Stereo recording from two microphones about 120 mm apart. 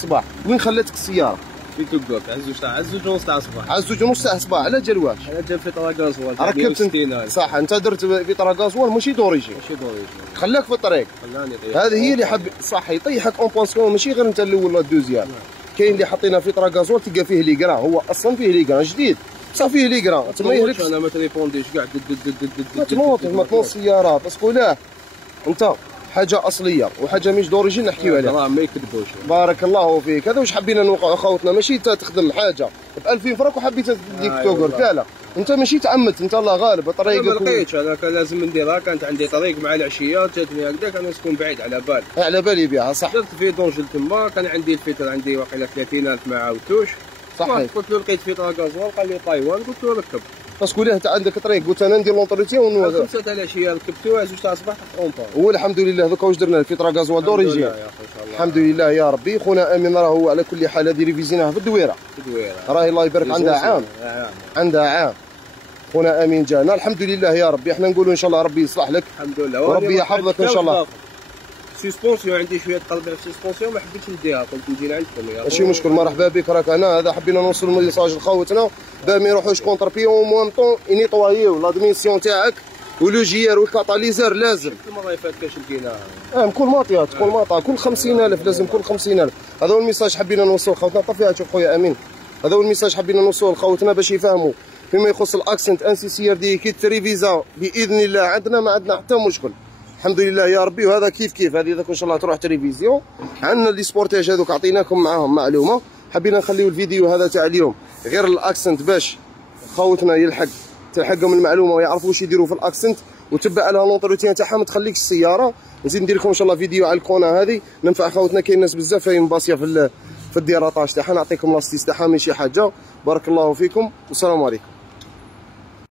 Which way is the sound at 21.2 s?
40° right (ahead or behind).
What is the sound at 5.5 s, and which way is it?
Speech, 30° right (ahead or behind).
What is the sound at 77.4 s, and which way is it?
Speech, 15° right (ahead or behind).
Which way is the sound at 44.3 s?
45° right (ahead or behind).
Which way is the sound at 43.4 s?
30° right (ahead or behind).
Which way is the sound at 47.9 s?
40° right (ahead or behind).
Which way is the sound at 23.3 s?
Centre (ahead or behind).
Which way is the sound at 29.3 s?
10° right (ahead or behind).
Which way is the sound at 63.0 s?
15° right (ahead or behind).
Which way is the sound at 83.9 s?
15° right (ahead or behind).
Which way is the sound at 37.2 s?
30° right (ahead or behind).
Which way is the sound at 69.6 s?
20° right (ahead or behind).